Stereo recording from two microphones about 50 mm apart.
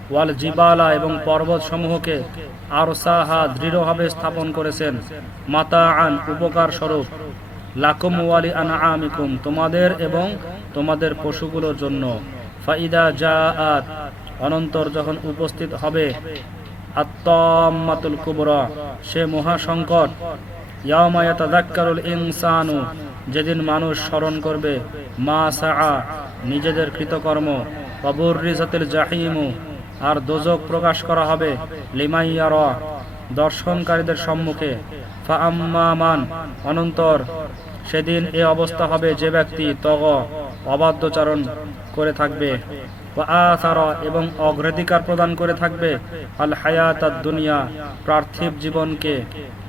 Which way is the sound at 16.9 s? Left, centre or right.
Right.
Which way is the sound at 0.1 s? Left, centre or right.
Right.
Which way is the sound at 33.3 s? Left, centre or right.
Right.